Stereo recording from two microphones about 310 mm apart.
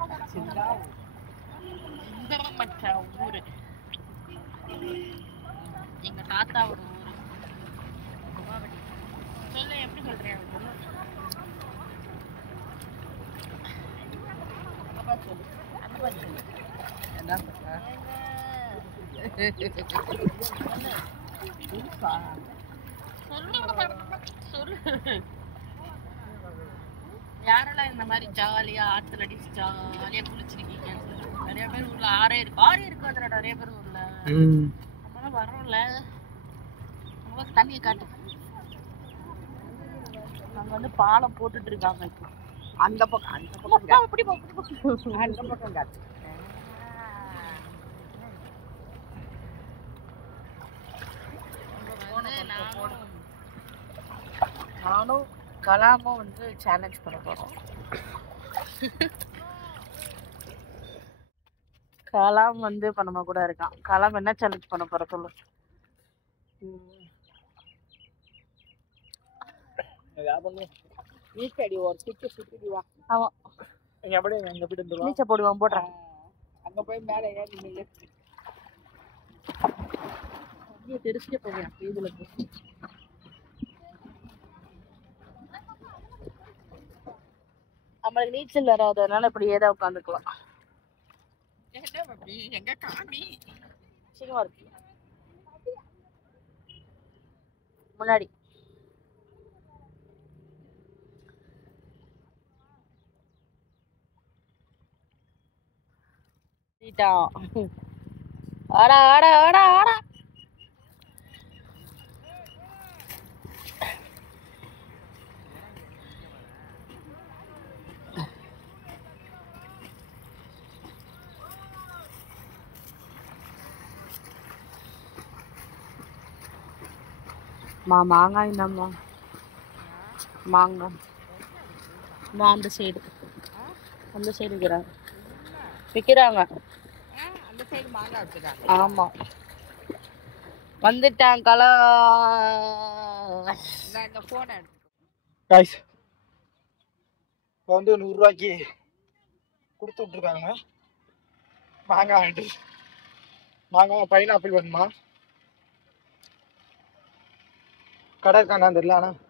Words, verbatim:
மச்சான் ஊரு எங்க தாத்தாவோட ஊரு. சொல்ல எப்படி சொல்றேன் சொல்லு அந்த மாதிரி சொல்லு என்ன சொல்லு சொல்லு. யாரெல்லாம் இந்த மாதிரி ஜாலியா ஆத்துல அடிச்சு ஜாலியா குளிச்சிருக்கீங்கன்னு சொல்லு. நிறைய பேர் ஊர்ல ஆறே இருக்கு ஆறே இருக்கு அதுல நிறைய பேர் ஊர்ல நம்மளாம் வரோம்ல. உங்களுக்கு தண்ணியை காட்டு. நாங்க வந்து பாலம் போட்டுட்டு இருக்காங்க இப்போ. அந்த பக்கம் அந்த பக்கம் அப்படி பக்கம் அந்த பக்கம் காட்டு. நானும் கலாமும் வந்து சேலஞ்ச் பண்ண போறோம். கலாம் வந்து இப்போ நம்ம கூட இருக்கான். கலாம் என்ன சேலஞ்ச் பண்ண போற சொல்லு. நீச்சல் போடுவான் போடுறான். அங்க போய் மேல ஏறி தெரிச்சுட்டே போவேன். இதுல நம்மளுக்கு நீச்சல் வராதனால இப்படி ஏதா உட்காந்துக்கலாம். எங்க காமி சீக்கிரமா இருக்கு முன்னாடி. ஆடா ஆடா ஆடா ஆடா. மா மாங்காய் இந்தாம்மா மாங்காய் மா அந்த சைடு அந்த சைடு விற்கிறாங்க விற்கிறாங்க அந்த சைடு மாங்காய் வச்சுருக்காங்க. ஆமாம் வந்துட்டேன் கலா. இந்த ஃபோனை கைஸ் இப்போ வந்து நூறுரூவாய்க்கு கொடுத்து விட்ருக்காங்க மாங்காய் வாங்கிட்டு. மாங்காய் பைனாப்பிள் வேணுமா? கடை இருக்காண்டான்னு தெரியல. ஆனால்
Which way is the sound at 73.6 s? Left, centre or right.
Centre.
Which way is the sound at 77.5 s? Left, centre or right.
Centre.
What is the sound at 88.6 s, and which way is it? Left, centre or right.
Speech, centre.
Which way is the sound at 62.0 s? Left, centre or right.
Centre.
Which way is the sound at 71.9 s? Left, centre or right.
Centre.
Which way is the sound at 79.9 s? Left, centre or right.
Centre.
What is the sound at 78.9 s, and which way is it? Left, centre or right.
Boat, centre.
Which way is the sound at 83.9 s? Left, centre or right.
Centre.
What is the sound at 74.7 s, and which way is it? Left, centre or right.
Speech, centre.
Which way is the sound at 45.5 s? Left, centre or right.
Centre.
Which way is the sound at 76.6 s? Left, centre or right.
Centre.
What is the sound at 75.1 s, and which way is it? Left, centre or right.
Speech, centre.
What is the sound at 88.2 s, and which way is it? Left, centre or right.
A woman's voice, right.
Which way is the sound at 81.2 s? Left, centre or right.
Centre.